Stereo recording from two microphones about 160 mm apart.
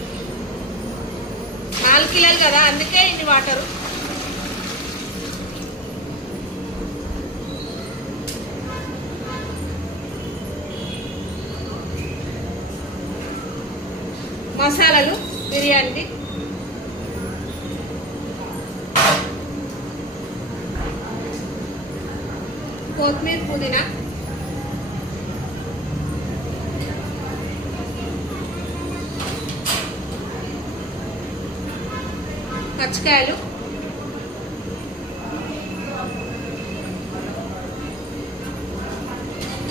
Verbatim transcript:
నాలుగు కిలోలు కదా, అందుకే ఇన్ని వాటరు. మసాలాలు బిర్యానీ కొత్తిమీర, పుదీనా, పచ్చికాయలు,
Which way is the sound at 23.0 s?
60° left (ahead or behind).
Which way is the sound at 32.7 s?
90° left.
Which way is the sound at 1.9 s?
55° left (ahead or behind).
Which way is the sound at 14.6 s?
70° left (ahead or behind).